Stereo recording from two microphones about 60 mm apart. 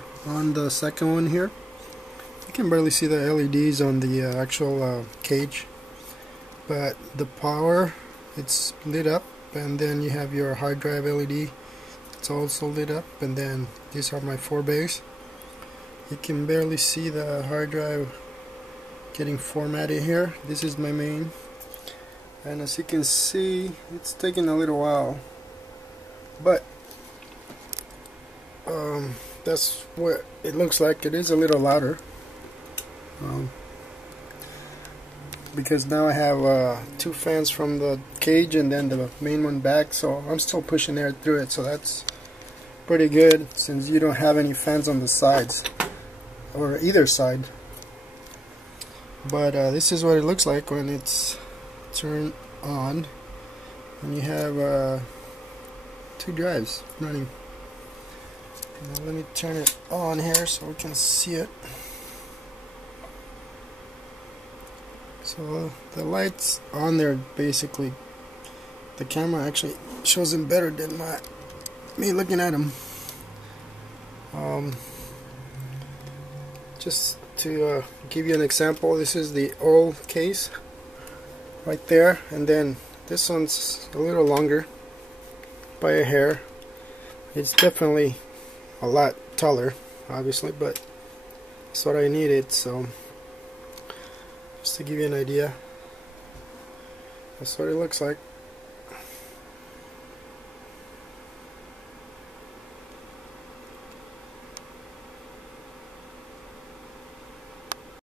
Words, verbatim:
On the second one here, you can barely see the L E Ds on the uh, actual uh, cage, but the power, it's lit up, and then you have your hard drive L E D, it's also lit up, and then these are my four bays. You can barely see the hard drive getting formatted here. This is my main, and as you can see, it's taking a little while, but um, that's what it looks like. It is a little louder um, because now I have uh, two fans from the cage and then the main one back, so I'm still pushing air through it, so that's pretty good since you don't have any fans on the sides or either side. But uh, this is what it looks like when it's turned on, and you have uh, two drives running. Now let me turn it on here so we can see it. So the lights on there, basically the camera actually shows them better than my me looking at them. Um, just to uh, give you an example, this is the old case right there, and then this one's a little longer by a hair. It's definitely a lot taller, obviously, but that's what I needed, so just to give you an idea, that's what it looks like.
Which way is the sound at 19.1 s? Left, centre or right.
Centre.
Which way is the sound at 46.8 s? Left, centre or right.
Left.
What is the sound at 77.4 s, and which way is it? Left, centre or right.
Speech, left.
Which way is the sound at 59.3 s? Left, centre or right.
Centre.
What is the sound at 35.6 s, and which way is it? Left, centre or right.
Speech, left.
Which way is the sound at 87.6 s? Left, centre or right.
Left.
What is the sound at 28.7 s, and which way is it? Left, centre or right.
Speech, centre.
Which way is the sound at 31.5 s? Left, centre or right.
Left.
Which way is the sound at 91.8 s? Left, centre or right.
Centre.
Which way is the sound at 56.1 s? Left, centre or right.
Centre.